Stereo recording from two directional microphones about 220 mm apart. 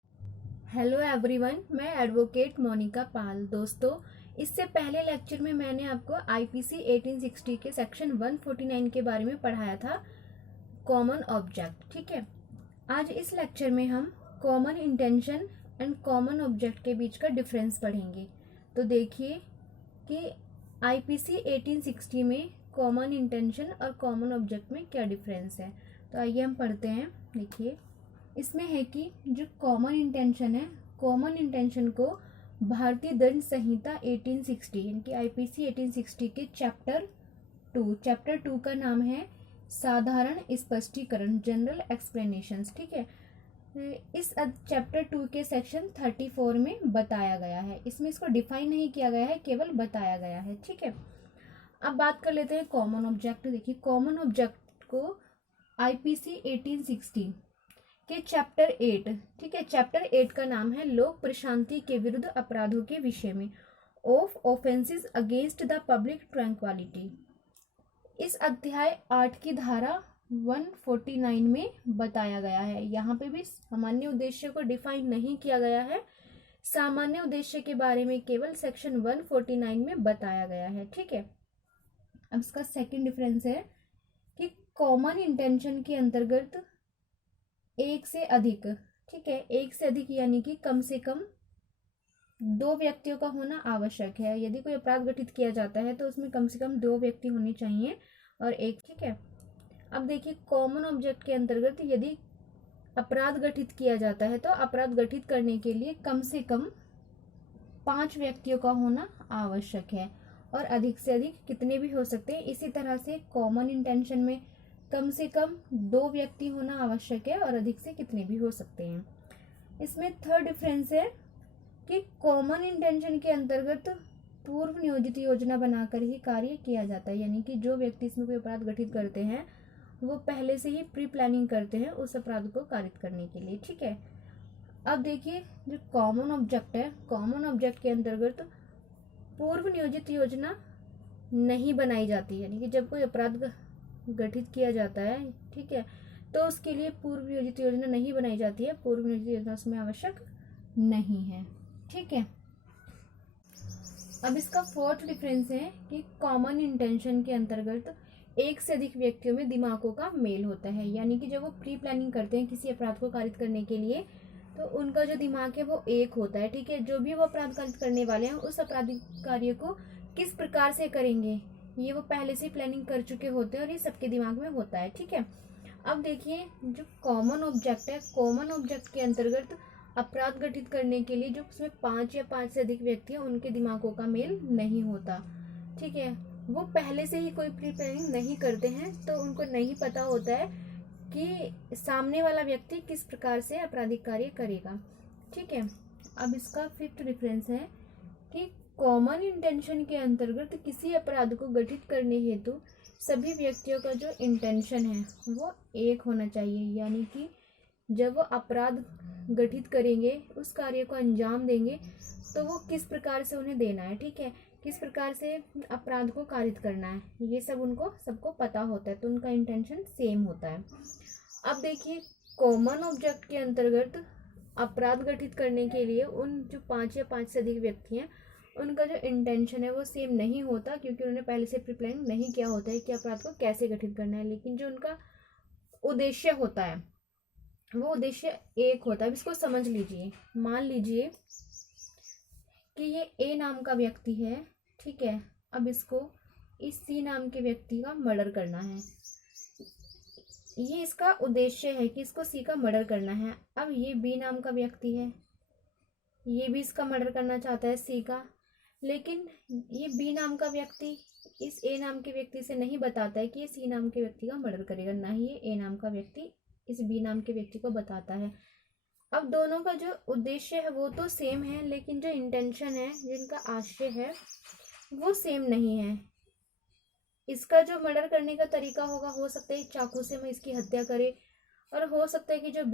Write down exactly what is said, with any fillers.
Hello everyone, मैं advocate Monika पाल। दोस्तों, इससे पहले लेक्चर में मैंने आपको आईपीसी अठारह सौ साठ के सेक्शन एक सौ उनचास के बारे में पढ़ाया था, कॉमन ऑब्जेक्ट। ठीक है, आज इस लेक्चर में हम common intention and common object के बीच का डिफरेंस पढ़ेंगे। तो देखिए कि आईपीसी अठारह सौ साठ में कॉमन इंटेंशन और कॉमन ऑब्जेक्ट में क्या डिफरेंस है। तो आइए हम पढ़ते हैं। देखिए, इसमें है कि जो कॉमन इंटेंशन है, कॉमन इंटेंशन को भारतीय दंड संहिता अठारह सौ साठ यानी कि आईपीसी अठारह सौ साठ के चैप्टर टू चैप्टर टू का नाम है साधारण स्पष्टीकरण, जनरल एक्सप्लेनेशंस। ठीक है, इस चैप्टर टू के सेक्शन चौंतीस में बताया गया है। इसमें इसको डिफाइन नहीं किया गया है, केवल बताया गया है। ठीक है, अब बात कर लेते हैं कॉमन ऑब्जेक्ट। देखिए, कॉमन ऑब्जेक्ट को आईपीसी अठारह सौ साठ के चैप्टर एट, ठीक है, चैप्टर एट का नाम है लोक प्रशांति के विरुद्ध अपराधों के विषय में, of offences against the public tranquillity. इस अध्याय आठ की धारा एक सौ उनचास में बताया गया है। यहाँ पे भी सामान्य उद्देश्य को डिफाइन नहीं किया गया है, सामान्य उद्देश्य के बारे में केवल सेक्शन एक सौ उनचास में बताया गया है। ठीक है, अब इसका सेकंड डिफरेंस है कि कॉमन इंटेंशन के अंतर्गत एक से अधिक, ठीक है, एक से अधिक यानी कि कम से कम दो व्यक्तियों का होना आवश्यक है। यदि कोई अपराध गठित किया जाता है तो उसमें कम से कम दो व्यक्ति होने चाहिए और एक। ठीक है, अब देखिए, कॉमन ऑब्जेक्ट के अंतर्गत यदि अपराध गठित किया जाता है तो अपराध गठित करने के लिए कम से कम पांच व्यक्तियों का होना आवश्यक है और अधिक से अधिक कितने भी हो सकते हैं। इसी तरह से कॉमन इंटेंशन में कम से कम दो व्यक्ति होना आवश्यक है और अधिक से कितने भी हो सकते हैं। इसमें थर्ड डिफरेंस है कि कॉमन इंटेंशन के अंतर्गत पूर्व नियोजित योजना बनाकर ही कार्य किया जाता है, यानी कि जो व्यक्ति इसमें कोई अपराध गठित करते हैं वो पहले से ही प्री प्लानिंग करते हैं उस अपराध को कारित करने के लिए। ठीक है, अब देखिए, जो कॉमन ऑब्जेक्ट है, कॉमन ऑब्जेक्ट के अंतर्गत पूर्व नियोजित योजना नहीं बनाई जाती, यानी कि जब कोई अपराध गठित किया जाता है, ठीक है, तो उसके लिए पूर्व नियोजित योजना नहीं बनाई जाती है, पूर्व नियोजित योजना उसमें आवश्यक नहीं है। ठीक है, अब इसका फोर्थ डिफरेंस है कि कॉमन इंटेंशन के अंतर्गत एक से अधिक व्यक्तियों में दिमागों का मेल होता है, यानी कि जब वो प्री प्लानिंग करते हैं किसी अपराध को कारित करने के लिए तो उनका जो दिमाग है वो एक होता है। ठीक है, जो भी वो अपराध कारित करने वाले हैं उस आपराधिक कार्य को किस प्रकार से करेंगे ये वो पहले से प्लानिंग कर चुके होते हैं और ये सबके दिमाग में होता है। ठीक है, अब देखिए, जो कॉमन ऑब्जेक्ट है, कॉमन ऑब्जेक्ट के अंतर्गत अपराध गठित करने के लिए जो उसमें पांच या पांच से अधिक व्यक्ति हैं उनके दिमागों का मेल नहीं होता। ठीक है, वो पहले से ही कोई प्री प्लानिंग नहीं करते हैं तो उनको नहीं पता होता है कि सामने वाला व्यक्ति किस प्रकार से आपराधिक कार्य करेगा। ठीक है, अब इसका फिफ्थ डिफरेंस है कि कॉमन इंटेंशन के अंतर्गत किसी अपराध को गठित करने हेतु सभी व्यक्तियों का जो इंटेंशन है वो एक होना चाहिए, यानी कि जब वो अपराध गठित करेंगे, उस कार्य को अंजाम देंगे तो वो किस प्रकार से उन्हें देना है, ठीक है, किस प्रकार से अपराध को कारित करना है, ये सब उनको सबको पता होता है, तो उनका इंटेंशन सेम होता है। अब देखिए, कॉमन ऑब्जेक्ट के अंतर्गत अपराध गठित करने के लिए उन जो पाँच या पाँच से अधिक व्यक्ति हैं उनका जो इंटेंशन है वो सेम नहीं होता, क्योंकि उन्होंने पहले से प्री प्लानिंग नहीं किया होता है कि अपराध को कैसे गठित करना है, लेकिन जो उनका उद्देश्य होता है वो उद्देश्य एक होता है। इसको समझ लीजिए, मान लीजिए कि ये ए नाम का व्यक्ति है, ठीक है, अब इसको इस सी नाम के व्यक्ति का मर्डर करना है, ये इसका उद्देश्य है कि इसको सी का मर्डर करना है। अब ये बी नाम का व्यक्ति है, ये भी इसका मर्डर करना चाहता है सी का, लेकिन ये बी नाम का व्यक्ति इस ए नाम के व्यक्ति से नहीं बताता है कि ये सी नाम के व्यक्ति का मर्डर करेगा, ना ही ये ए नाम का व्यक्ति इस बी नाम के व्यक्ति को बताता है। अब दोनों का जो उद्देश्य है वो तो सेम है, लेकिन जो इंटेंशन है, जिनका आशय है वो सेम नहीं है। इसका जो मर्डर करने का तरीका होगा, हो सकता है चाकू से मैं इसकी हत्या करे, और हो सकता है कि जो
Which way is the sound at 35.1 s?
45° right (ahead or behind).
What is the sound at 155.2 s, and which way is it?
A woman's voice, 45° right (ahead or behind).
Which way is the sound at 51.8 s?
45° right (ahead or behind).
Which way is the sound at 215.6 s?
50° right (ahead or behind).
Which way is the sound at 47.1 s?
40° right (ahead or behind).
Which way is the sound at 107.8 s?
35° right (ahead or behind).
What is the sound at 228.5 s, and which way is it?
A woman's voice, 40° right (ahead or behind).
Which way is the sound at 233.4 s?
45° right (ahead or behind).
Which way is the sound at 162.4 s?
20° right (ahead or behind).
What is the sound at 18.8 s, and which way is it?
A woman's voice, 45° right (ahead or behind).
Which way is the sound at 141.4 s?
50° right (ahead or behind).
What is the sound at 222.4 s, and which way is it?
A woman's voice, 40° right (ahead or behind).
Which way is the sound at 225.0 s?
45° right (ahead or behind).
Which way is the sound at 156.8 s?
50° right (ahead or behind).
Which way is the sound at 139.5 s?
45° right (ahead or behind).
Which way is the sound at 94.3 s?
40° right (ahead or behind).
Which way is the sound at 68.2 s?
40° right (ahead or behind).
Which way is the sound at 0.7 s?
45° right (ahead or behind).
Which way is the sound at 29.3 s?
40° right (ahead or behind).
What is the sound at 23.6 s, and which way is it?
A woman's voice, 45° right (ahead or behind).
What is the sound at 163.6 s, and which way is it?
A woman's voice, 50° right (ahead or behind).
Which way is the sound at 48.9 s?
40° right (ahead or behind).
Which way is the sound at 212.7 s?
45° right (ahead or behind).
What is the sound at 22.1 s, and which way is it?
A woman's voice, 45° right (ahead or behind).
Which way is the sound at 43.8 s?
40° right (ahead or behind).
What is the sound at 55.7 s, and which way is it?
A woman's voice, 35° right (ahead or behind).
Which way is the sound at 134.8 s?
40° right (ahead or behind).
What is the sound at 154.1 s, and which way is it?
Insect, 40° left (ahead or behind).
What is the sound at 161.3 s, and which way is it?
A woman's voice, 45° right (ahead or behind).